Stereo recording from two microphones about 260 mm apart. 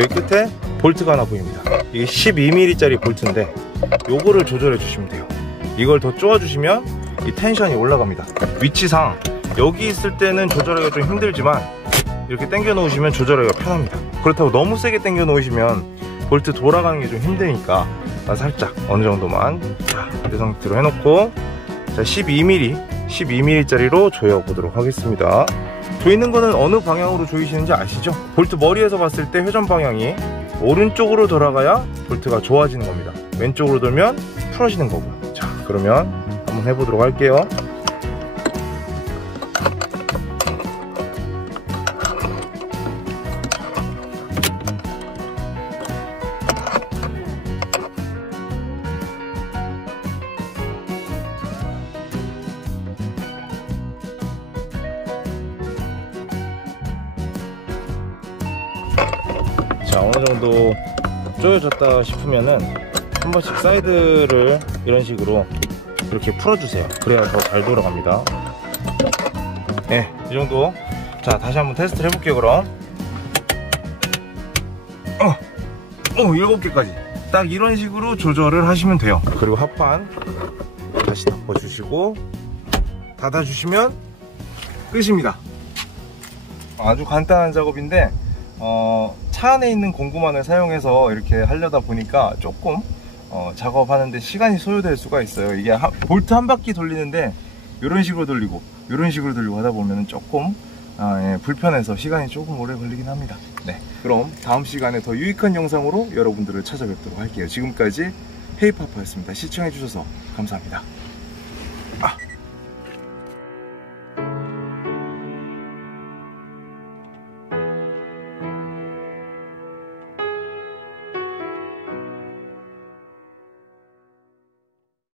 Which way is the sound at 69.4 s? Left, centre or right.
Centre.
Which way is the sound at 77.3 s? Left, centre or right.
Centre.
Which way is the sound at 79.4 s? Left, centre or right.
Right.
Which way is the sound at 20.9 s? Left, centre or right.
Centre.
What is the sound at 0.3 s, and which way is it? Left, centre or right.
Speech, centre.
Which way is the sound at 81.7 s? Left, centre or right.
Centre.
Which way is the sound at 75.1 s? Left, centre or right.
Centre.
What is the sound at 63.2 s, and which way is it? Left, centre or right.
Speech, right.